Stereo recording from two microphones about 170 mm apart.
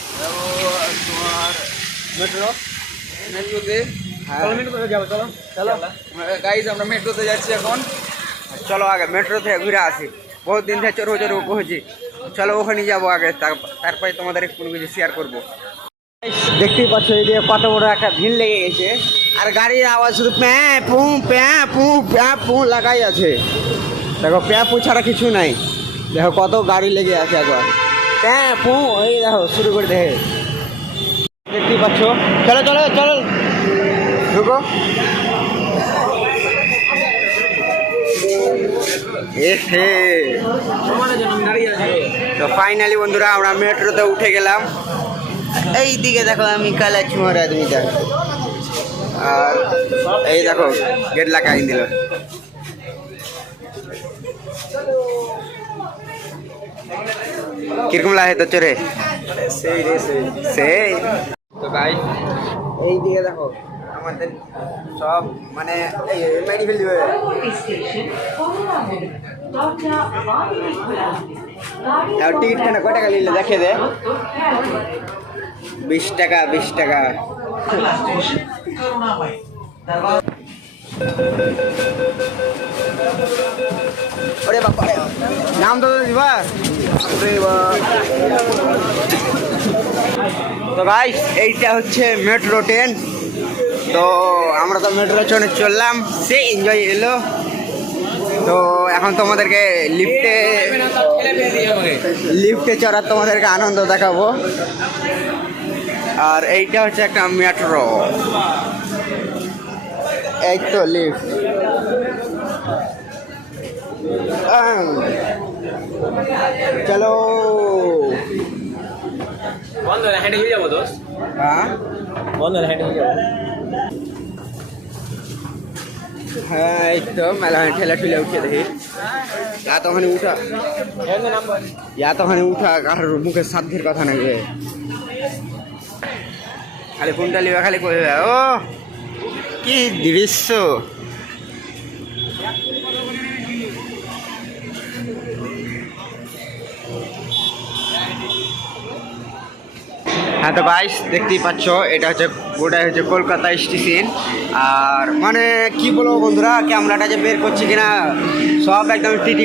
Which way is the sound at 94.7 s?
30° left (ahead or behind).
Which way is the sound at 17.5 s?
10° left (ahead or behind).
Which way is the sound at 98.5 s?
20° left (ahead or behind).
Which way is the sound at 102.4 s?
25° left (ahead or behind).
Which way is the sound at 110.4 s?
15° left (ahead or behind).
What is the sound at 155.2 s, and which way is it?
Speech, 20° left (ahead or behind).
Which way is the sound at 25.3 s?
Centre (ahead or behind).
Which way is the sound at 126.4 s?
45° left (ahead or behind).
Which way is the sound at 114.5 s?
50° left (ahead or behind).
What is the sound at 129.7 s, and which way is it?
Speech, 55° left (ahead or behind).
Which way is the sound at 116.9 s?
45° left (ahead or behind).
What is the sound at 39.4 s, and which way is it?
Speech, 10° left (ahead or behind).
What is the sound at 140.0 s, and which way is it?
Speech, 30° left (ahead or behind).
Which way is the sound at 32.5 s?
35° left (ahead or behind).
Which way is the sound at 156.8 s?
Centre (ahead or behind).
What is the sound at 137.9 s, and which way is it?
Speech, centre (ahead or behind).